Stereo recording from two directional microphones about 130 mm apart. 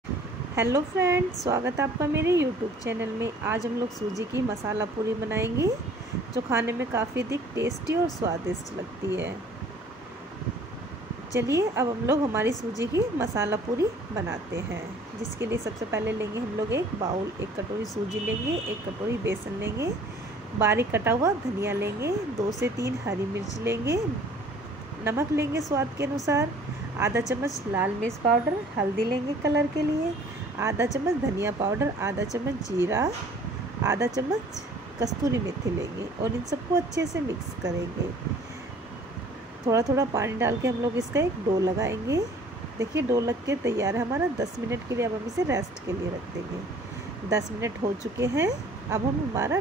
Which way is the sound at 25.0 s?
20° right (ahead or behind).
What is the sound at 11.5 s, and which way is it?
A woman's voice, 20° right (ahead or behind).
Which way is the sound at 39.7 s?
25° right (ahead or behind).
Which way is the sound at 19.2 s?
20° right (ahead or behind).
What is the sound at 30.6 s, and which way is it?
Speech, 20° right (ahead or behind).